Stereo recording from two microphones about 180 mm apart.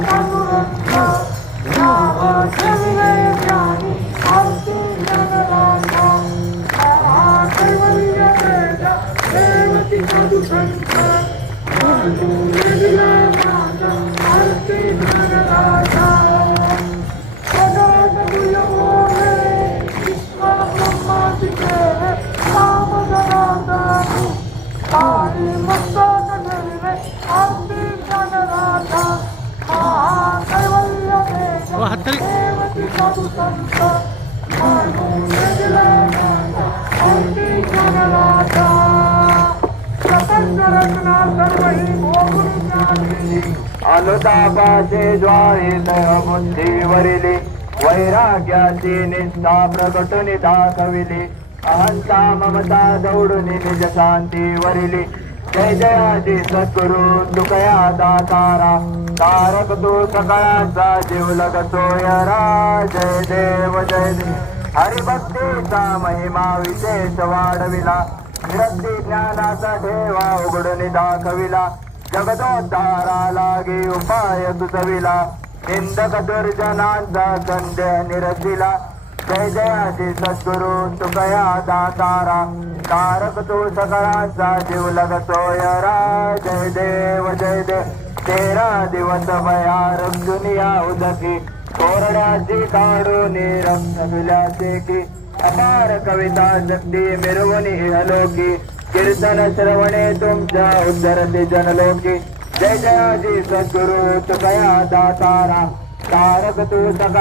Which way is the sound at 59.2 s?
40° left (ahead or behind).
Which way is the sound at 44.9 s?
45° left (ahead or behind).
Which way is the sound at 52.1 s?
45° left (ahead or behind).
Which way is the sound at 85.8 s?
15° left (ahead or behind).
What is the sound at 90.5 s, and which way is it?
Music, 30° left (ahead or behind).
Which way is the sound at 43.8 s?
60° left (ahead or behind).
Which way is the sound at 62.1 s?
15° left (ahead or behind).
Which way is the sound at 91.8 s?
45° left (ahead or behind).